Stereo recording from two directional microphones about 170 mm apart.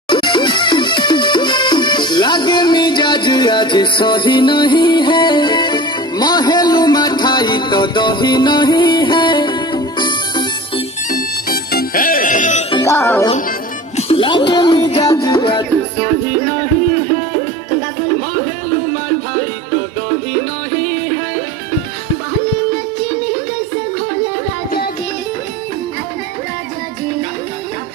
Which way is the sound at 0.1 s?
30° left (ahead or behind).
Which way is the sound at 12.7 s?
15° left (ahead or behind).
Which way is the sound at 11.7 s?
55° left (ahead or behind).